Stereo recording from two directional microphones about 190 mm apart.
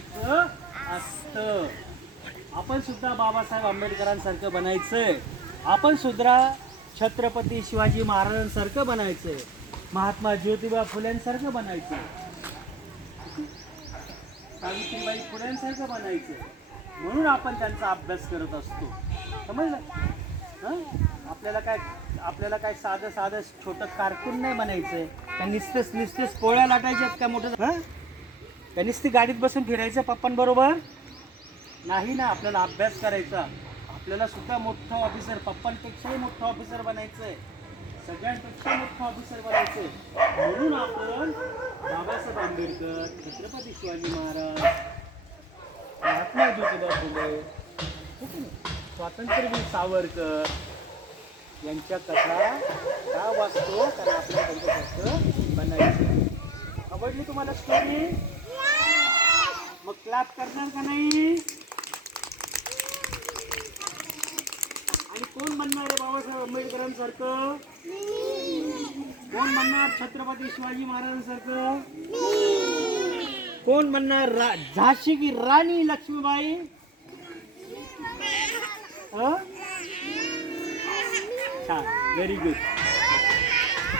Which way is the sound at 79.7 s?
45° left (ahead or behind).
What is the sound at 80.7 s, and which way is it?
Music, 35° left (ahead or behind).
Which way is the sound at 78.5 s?
25° left (ahead or behind).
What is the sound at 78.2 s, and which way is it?
Children playing, 40° left (ahead or behind).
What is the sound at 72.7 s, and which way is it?
Music, 25° left (ahead or behind).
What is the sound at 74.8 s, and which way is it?
Speech, 25° right (ahead or behind).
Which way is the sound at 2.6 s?
30° right (ahead or behind).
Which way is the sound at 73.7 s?
55° right (ahead or behind).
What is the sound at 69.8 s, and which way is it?
Speech, 20° right (ahead or behind).